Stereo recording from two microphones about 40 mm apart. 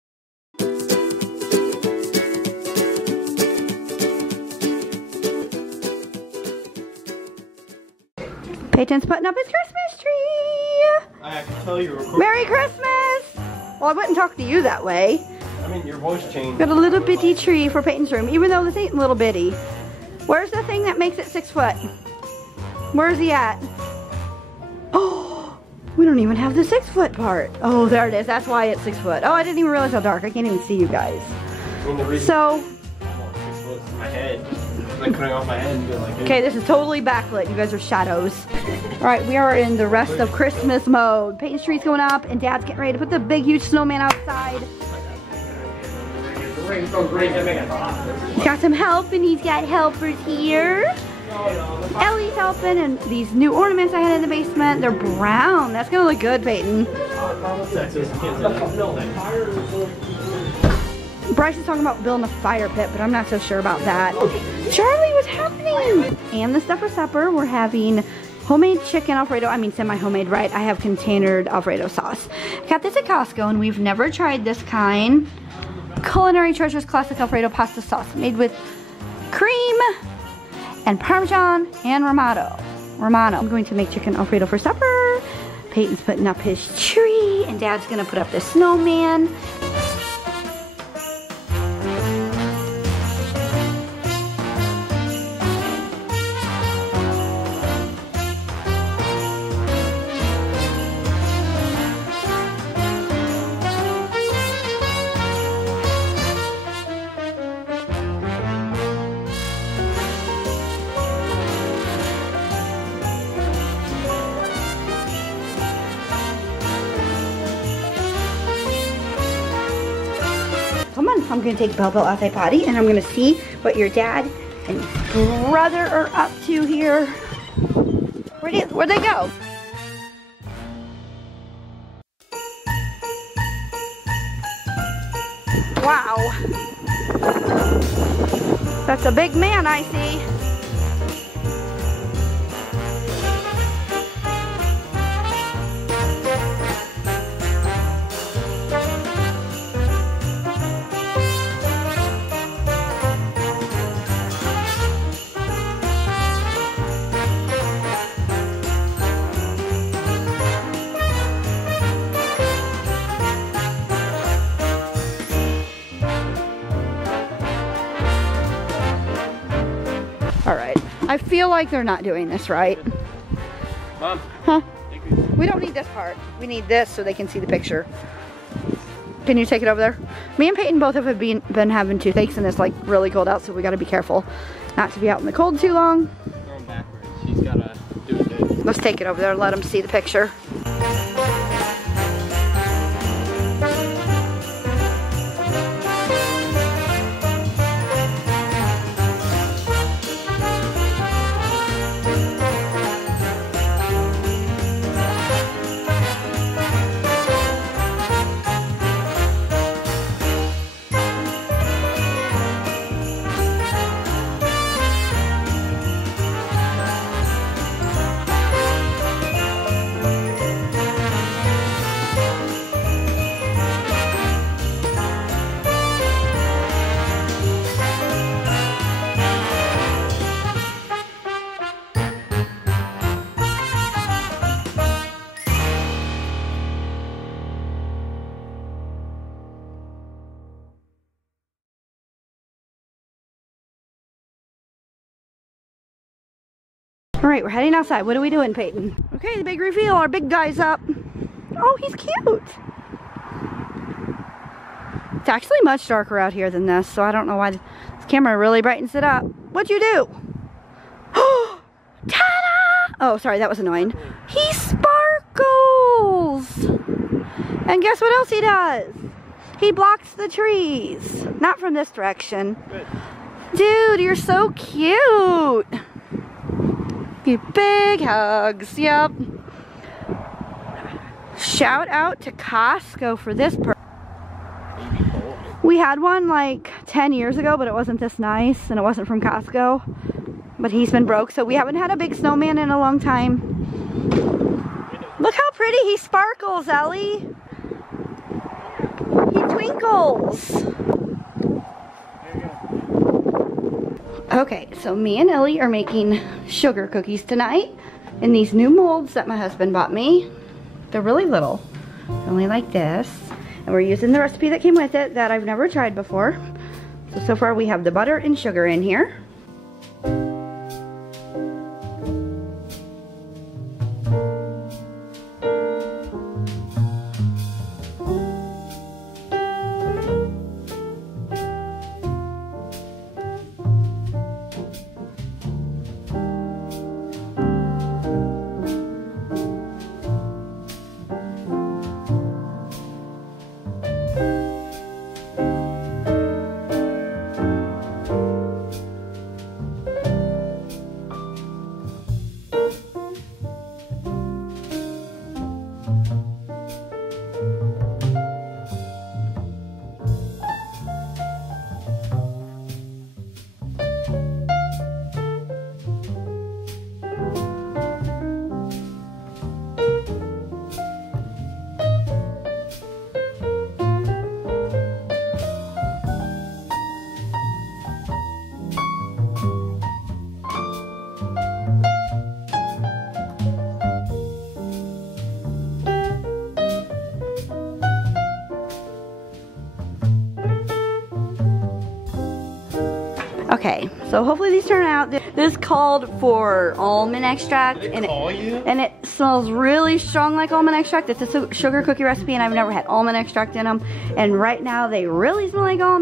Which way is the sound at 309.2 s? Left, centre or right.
Centre.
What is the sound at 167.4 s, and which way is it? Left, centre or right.
Music, centre.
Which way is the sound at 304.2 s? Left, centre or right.
Centre.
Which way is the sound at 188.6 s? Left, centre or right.
Right.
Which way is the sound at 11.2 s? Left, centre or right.
Centre.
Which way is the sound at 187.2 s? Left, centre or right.
Centre.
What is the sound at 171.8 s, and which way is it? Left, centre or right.
Speech, centre.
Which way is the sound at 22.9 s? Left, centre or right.
Centre.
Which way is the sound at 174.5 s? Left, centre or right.
Centre.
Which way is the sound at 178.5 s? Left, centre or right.
Centre.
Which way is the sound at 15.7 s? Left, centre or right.
Centre.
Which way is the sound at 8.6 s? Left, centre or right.
Right.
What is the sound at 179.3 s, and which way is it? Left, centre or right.
Speech, centre.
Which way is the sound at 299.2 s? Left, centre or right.
Right.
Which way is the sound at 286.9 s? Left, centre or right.
Right.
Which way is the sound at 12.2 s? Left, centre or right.
Right.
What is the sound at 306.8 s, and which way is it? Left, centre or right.
A woman's voice, right.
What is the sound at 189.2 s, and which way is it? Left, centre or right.
Speech, centre.